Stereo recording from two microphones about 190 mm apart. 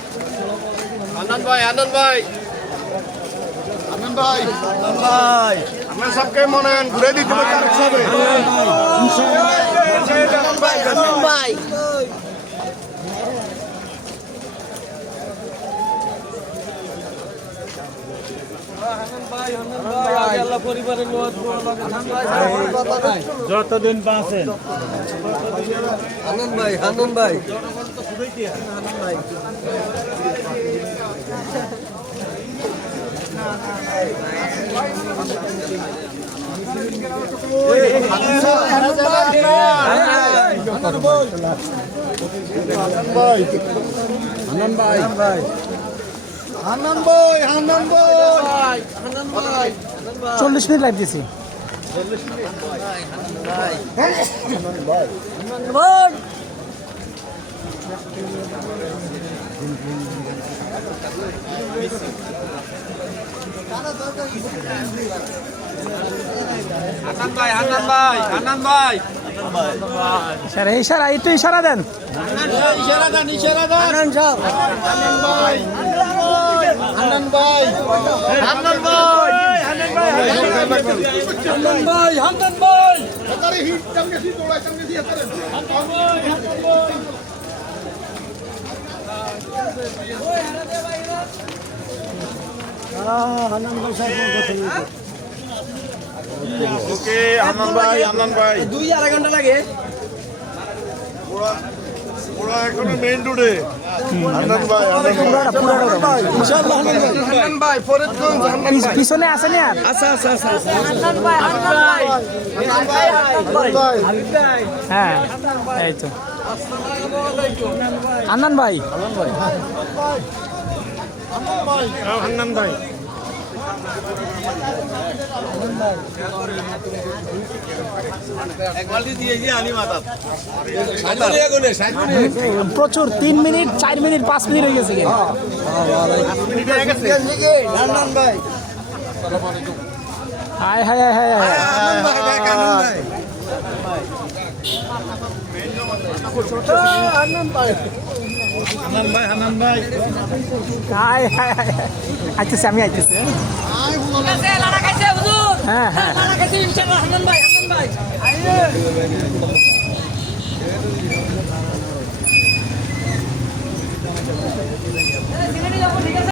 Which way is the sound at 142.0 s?
35° right (ahead or behind).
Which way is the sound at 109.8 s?
55° right (ahead or behind).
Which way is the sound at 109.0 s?
20° left (ahead or behind).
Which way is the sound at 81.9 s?
20° right (ahead or behind).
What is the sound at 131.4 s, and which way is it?
A man's voice, 35° right (ahead or behind).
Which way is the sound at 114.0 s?
55° right (ahead or behind).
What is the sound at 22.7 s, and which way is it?
Speech, 20° right (ahead or behind).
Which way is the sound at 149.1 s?
65° right (ahead or behind).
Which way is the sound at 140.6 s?
25° left (ahead or behind).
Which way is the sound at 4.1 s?
Centre (ahead or behind).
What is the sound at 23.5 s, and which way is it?
Speech, 10° right (ahead or behind).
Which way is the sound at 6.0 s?
10° left (ahead or behind).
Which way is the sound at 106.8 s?
60° right (ahead or behind).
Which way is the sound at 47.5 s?
50° right (ahead or behind).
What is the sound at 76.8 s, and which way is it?
Speech, 30° right (ahead or behind).